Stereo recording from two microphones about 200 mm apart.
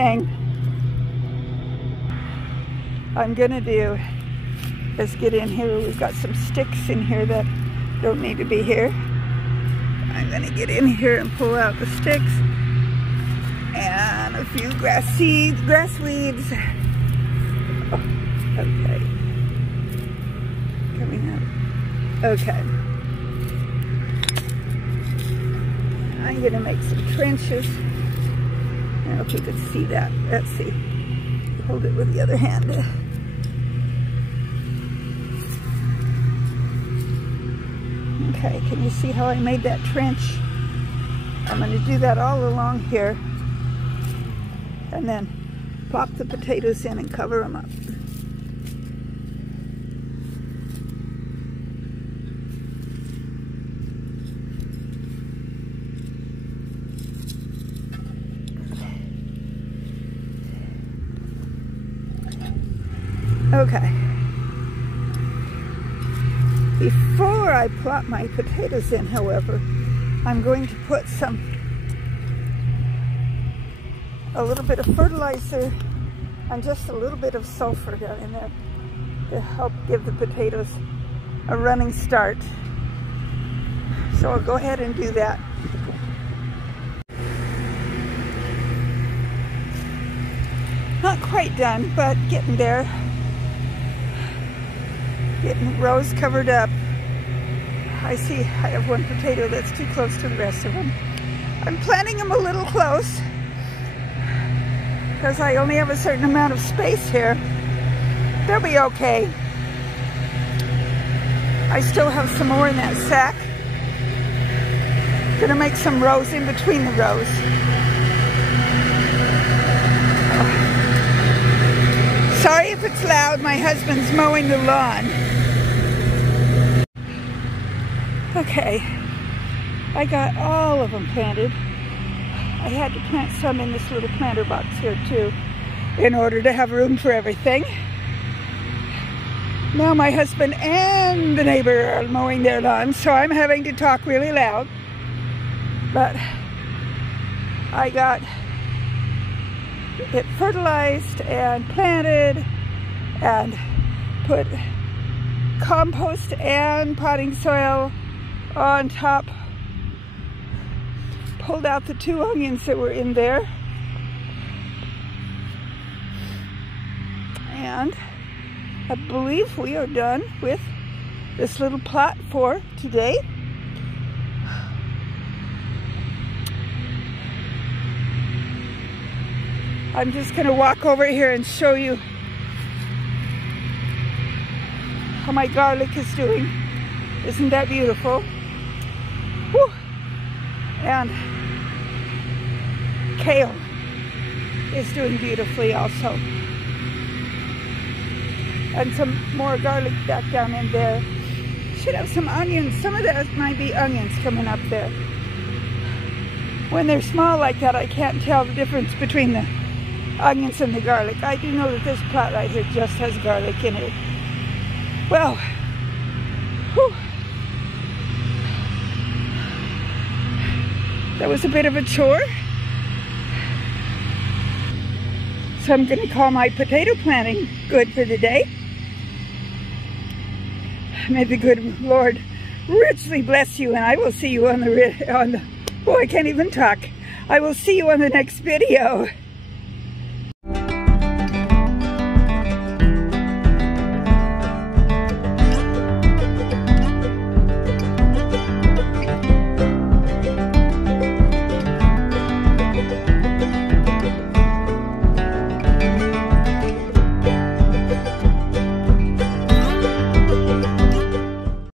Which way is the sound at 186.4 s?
65° left (ahead or behind).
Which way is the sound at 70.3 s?
5° right (ahead or behind).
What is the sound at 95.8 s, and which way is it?
Speech, 5° right (ahead or behind).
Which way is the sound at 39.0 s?
5° right (ahead or behind).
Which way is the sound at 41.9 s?
Centre (ahead or behind).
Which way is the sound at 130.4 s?
10° left (ahead or behind).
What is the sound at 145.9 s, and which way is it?
Speech, 5° left (ahead or behind).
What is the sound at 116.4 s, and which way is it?
Speech, 50° left (ahead or behind).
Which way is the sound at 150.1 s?
10° left (ahead or behind).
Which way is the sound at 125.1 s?
55° left (ahead or behind).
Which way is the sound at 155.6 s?
10° left (ahead or behind).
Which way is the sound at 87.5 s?
55° left (ahead or behind).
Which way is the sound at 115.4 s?
Centre (ahead or behind).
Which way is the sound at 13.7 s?
10° right (ahead or behind).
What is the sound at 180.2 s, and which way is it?
Speech, 5° left (ahead or behind).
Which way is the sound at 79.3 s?
15° right (ahead or behind).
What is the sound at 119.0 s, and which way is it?
Vehicle, 65° left (ahead or behind).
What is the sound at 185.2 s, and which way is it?
Speech, centre (ahead or behind).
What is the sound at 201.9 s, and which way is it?
Speech, 10° right (ahead or behind).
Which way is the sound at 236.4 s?
10° left (ahead or behind).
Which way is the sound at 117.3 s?
60° left (ahead or behind).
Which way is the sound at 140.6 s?
20° left (ahead or behind).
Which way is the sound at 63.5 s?
5° right (ahead or behind).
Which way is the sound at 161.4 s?
5° left (ahead or behind).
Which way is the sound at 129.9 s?
Centre (ahead or behind).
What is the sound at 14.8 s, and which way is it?
Speech, 15° right (ahead or behind).